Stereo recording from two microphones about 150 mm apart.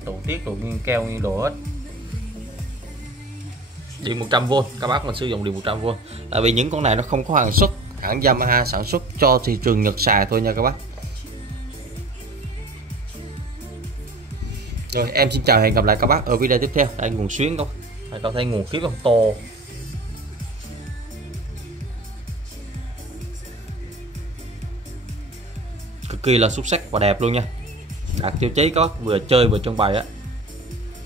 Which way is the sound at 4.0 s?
30° right (ahead or behind).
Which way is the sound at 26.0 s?
45° right (ahead or behind).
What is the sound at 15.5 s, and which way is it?
Speech, 90° right.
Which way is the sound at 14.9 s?
90° right.